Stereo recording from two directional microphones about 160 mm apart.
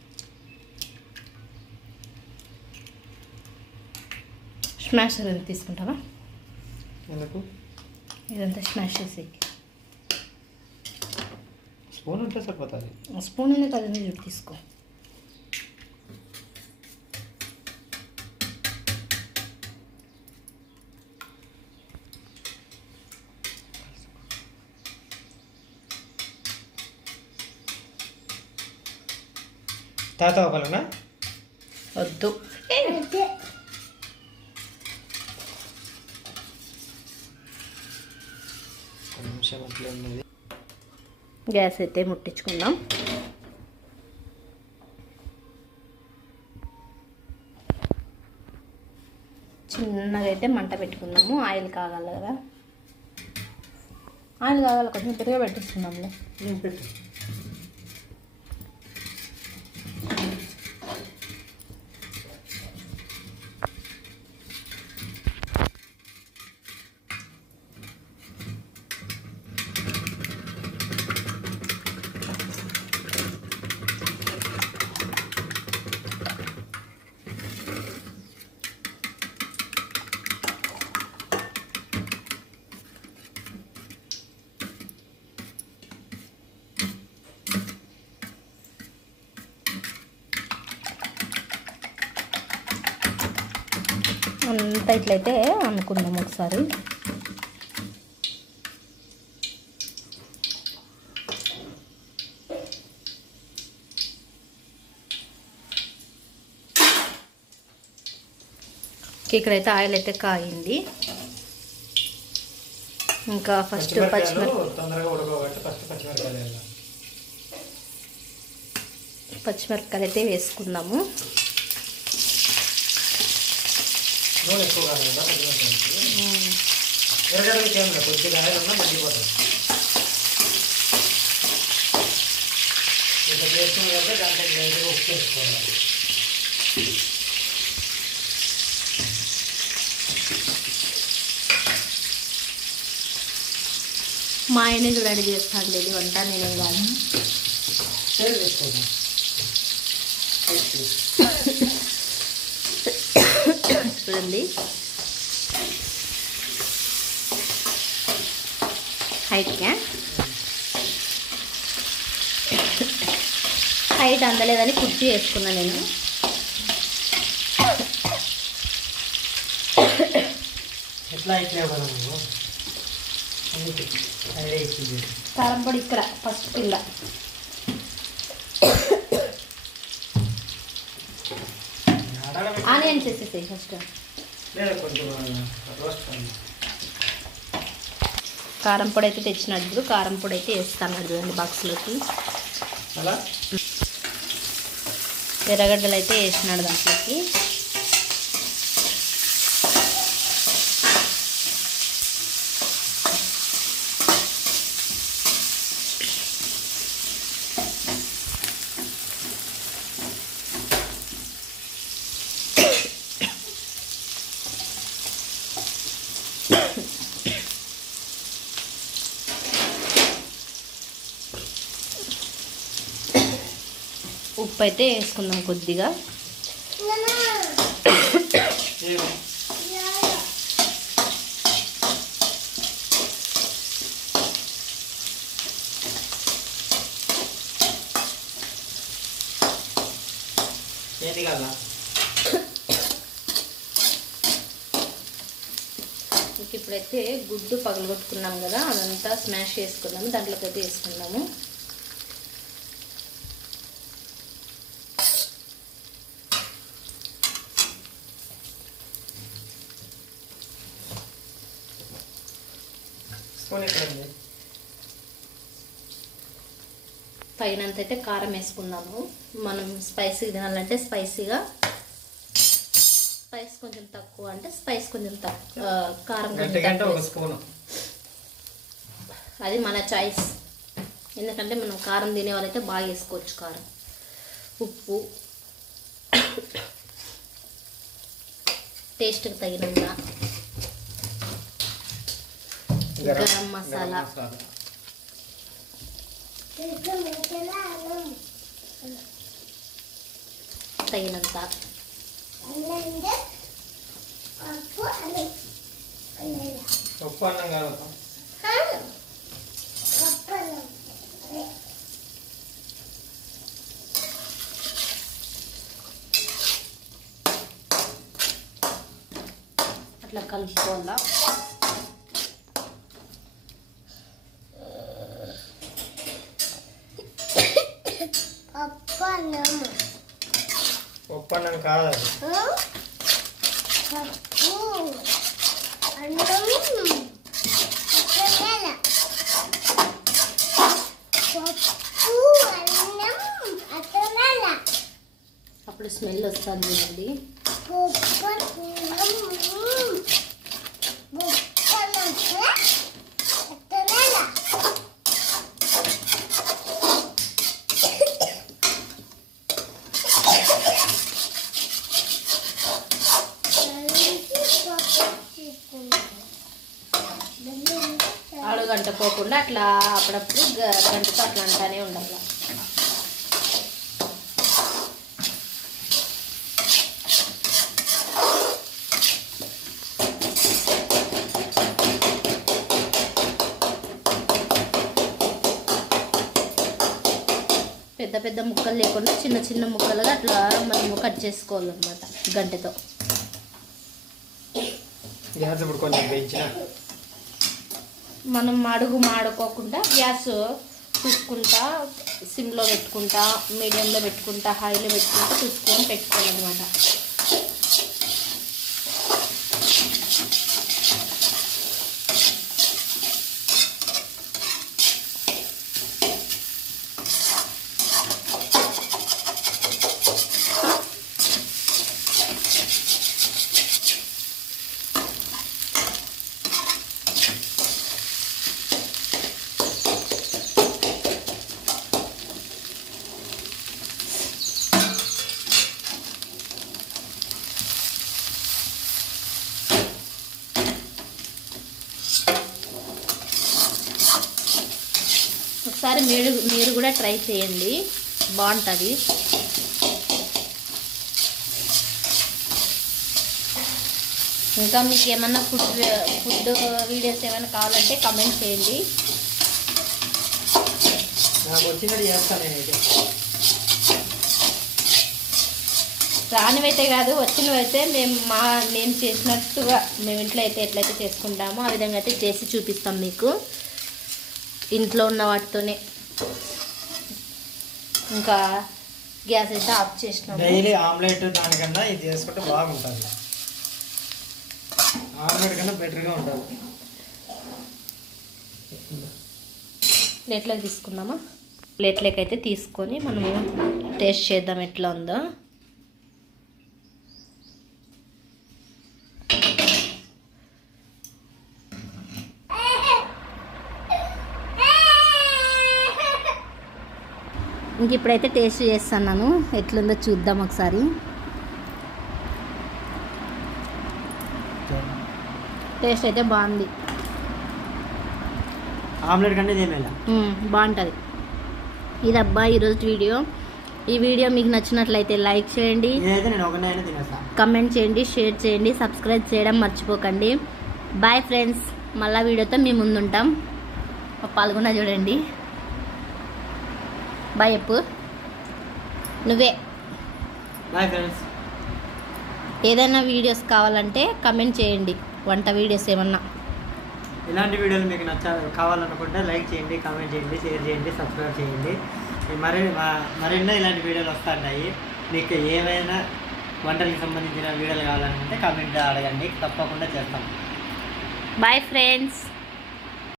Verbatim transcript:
Smasher ఇది తీసుకుంటావా? ఇదంతా స్మాష్ చేసి స్పూన్ ఉంటే సరిపోతుంది. స్పూన్ అనేది అది చూడు తీసుకో. తాత అవ్వాలన్నా వద్దు. గ్యాస్ అయితే ముట్టించుకుందాం. చిన్నగా అయితే మంట పెట్టుకుందాము. ఆయిల్ కాగాలి కదా, ఆయిల్ కాగాలి. కొంచెం పెద్దగా పెట్టిస్తున్నాంలే. పెట్టు. అంతా ఇట్లయితే అనుకుందాం ఒకసారి. ఇక్కడైతే ఆయిల్ అయితే కాగింది. ఇంకా ఫస్ట్ పచ్చిమిరపకాయలు అయితే వేసుకుందాము. మా ఆయనే చూడండి చేస్తాను ఇది వంట, నేనేం కాదు. చూడండి హైట్గా హైట్ అందలేదని కుర్చీ వేసుకున్నా నేను. కారం పొడి ఇక్కడ ఫస్ట్ పిల్ల ఆనియన్స్ వేసేసాయి ఫస్ట్. కారం పొడి అయితే తెచ్చినప్పుడు కారం పొడి అయితే వేస్తాను చూడండి బాక్స్లోకి. ఎర్రగడ్డలు అయితే వేసినాడు దాంట్లోకి. ఉప్పు అయితే వేసుకుందాం కొద్దిగా. ఇప్పుడైతే గుడ్డు పగలగొట్టుకున్నాం కదా, అదంతా స్మాష్ చేసుకున్నాము, దాంట్లోకి అయితే వేసుకున్నాము. తగినంత అయితే కారం వేసుకుందాము. మనం స్పైసీ తినాలంటే స్పైసీగా, స్పైస్ కొంచెం తక్కువ అంటే స్పైస్ కొంచెం తక్కువ, కారం కొంచెం అది మన చాయిస్. ఎందుకంటే మనం కారం తినే వాళ్ళైతే బాగా వేసుకోవచ్చు కారం. ఉప్పు టేస్ట్కి తగినంత గరం మసాలా, తగినంత అట్లా కలుపుకోవాలా. పప్పన్నం కాదు, అప్పుడు స్మెల్ వస్తుంది అండి. గంట పోకుండా అట్లా అప్పుడప్పుడు గంటతో అట్లా అంటానే ఉండాలి. పెద్ద పెద్ద ముక్కలు లేకుండా చిన్న చిన్న ముక్కలుగా అట్లా మనము కట్ చేసుకోవాలన్నమాట గంటతో. మనం అడుగు మాడుకోకుండా గ్యాస్ చూసుకుంటా, సిమ్లో పెట్టుకుంటా, మీడియంలో పెట్టుకుంటా, హైలో పెట్టుకుంటా చూసుకొని పెట్టుకోవాలన్నమాట. ఒకసారి మీరు మీరు కూడా ట్రై చేయండి, బాగుంటుంది. ఇంకా మీకు ఏమన్నా ఫుడ్ ఫుడ్ వీడియోస్ ఏమైనా కావాలంటే కామెంట్ చేయండి. రానివైతే కాదు, వచ్చినవైతే మేము మా మేము చేసినట్టుగా మేము ఇంట్లో అయితే ఎట్లయితే చేసుకుంటామో ఆ విధంగా అయితే చేసి చూపిస్తాం మీకు, ఇంట్లో ఉన్న వాటితోనే. ఇంకా గ్యాస్ అయితే ఆఫ్ చేసినాము. డైలీ ఆమ్లెట్ దానికన్నా ఇది చేసుకుంటే బాగుంటుంది, ఆమ్లెట్ కన్నా బెటర్గా ఉంటుంది. ప్లేట్లోకి తీసుకుందామా? ప్లేట్లోకి అయితే తీసుకొని మనము టేస్ట్ చేద్దాం ఎట్లా ఉందో. ఇంక ఇప్పుడైతే టేస్ట్ చేస్తున్నాను, ఎట్లుందో చూద్దాం ఒకసారి. టేస్ట్ అయితే బాగుంది, ఆమ్లెట్ కంటే బాగుంటుంది. ఇది అబ్బా ఈరోజు వీడియో. ఈ వీడియో మీకు నచ్చినట్లయితే లైక్ చేయండి, కమెంట్ చేయండి, షేర్ చేయండి, సబ్స్క్రైబ్ చేయడం మర్చిపోకండి. బాయ్ ఫ్రెండ్స్, మళ్ళీ వీడియోతో మీ ముందుంటాం. పాల్గొన్నా చూడండి. బాయ్ చెప్పు నువ్వే. Bye friends. ఏదైనా వీడియోస్ కావాలంటే కమెంట్ చేయండి, వంట వీడియోస్ ఏమన్నా. ఇలాంటి వీడియోలు మీకు నచ్చ కావాలనుకుంటే లైక్ చేయండి, కామెంట్ చేయండి, షేర్ చేయండి, సబ్స్క్రైబ్ చేయండి. మరి మరెన్నో ఇలాంటి వీడియోలు వస్తుంటాయి. మీకు ఏమైనా వంటలకు సంబంధించిన వీడియోలు కావాలంటే కామెంట్ అడగండి, తప్పకుండా చేస్తాం. Bye friends.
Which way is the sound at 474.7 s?
Centre (ahead or behind).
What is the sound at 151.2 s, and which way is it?
Water, 20° left (ahead or behind).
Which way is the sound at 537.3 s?
15° right (ahead or behind).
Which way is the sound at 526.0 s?
20° right (ahead or behind).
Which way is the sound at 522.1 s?
5° right (ahead or behind).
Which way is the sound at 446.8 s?
Centre (ahead or behind).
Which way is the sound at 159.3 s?
15° left (ahead or behind).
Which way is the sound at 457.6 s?
Centre (ahead or behind).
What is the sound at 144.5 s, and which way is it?
Frying, centre (ahead or behind).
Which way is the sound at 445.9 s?
Centre (ahead or behind).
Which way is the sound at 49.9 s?
Centre (ahead or behind).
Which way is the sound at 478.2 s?
Centre (ahead or behind).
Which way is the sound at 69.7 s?
Centre (ahead or behind).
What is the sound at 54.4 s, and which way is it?
Speech, 15° left (ahead or behind).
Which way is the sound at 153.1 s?
15° left (ahead or behind).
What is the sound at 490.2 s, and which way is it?
Speech, 5° left (ahead or behind).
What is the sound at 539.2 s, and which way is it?
A woman's voice, 40° right (ahead or behind).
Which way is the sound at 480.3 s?
70° left (ahead or behind).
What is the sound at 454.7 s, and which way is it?
Frying, centre (ahead or behind).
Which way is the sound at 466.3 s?
5° left (ahead or behind).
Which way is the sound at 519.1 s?
10° right (ahead or behind).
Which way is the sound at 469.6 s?
5° left (ahead or behind).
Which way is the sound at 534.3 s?
10° right (ahead or behind).